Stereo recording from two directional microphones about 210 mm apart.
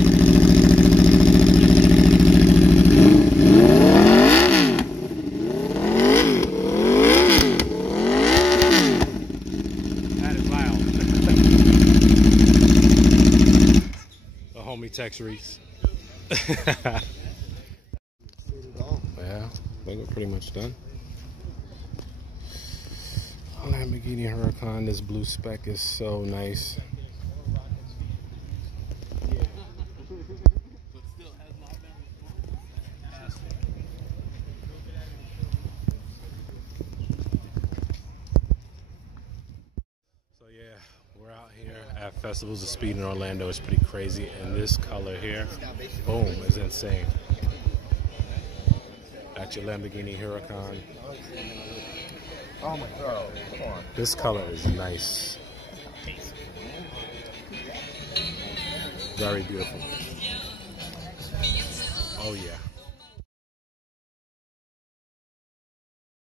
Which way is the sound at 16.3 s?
5° left (ahead or behind).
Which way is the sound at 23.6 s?
15° left (ahead or behind).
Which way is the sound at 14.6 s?
5° left (ahead or behind).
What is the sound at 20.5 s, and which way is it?
Speech, 10° left (ahead or behind).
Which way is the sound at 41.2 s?
Centre (ahead or behind).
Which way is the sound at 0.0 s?
5° left (ahead or behind).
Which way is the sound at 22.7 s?
15° left (ahead or behind).